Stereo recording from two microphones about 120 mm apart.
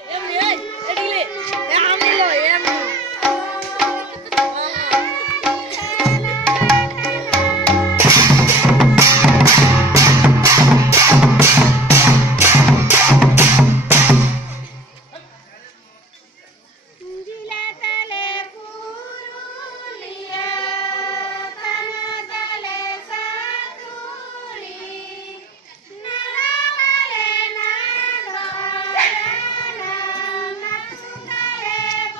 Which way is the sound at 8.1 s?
25° right (ahead or behind).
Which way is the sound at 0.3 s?
55° right (ahead or behind).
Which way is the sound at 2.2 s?
70° right (ahead or behind).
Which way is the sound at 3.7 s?
5° right (ahead or behind).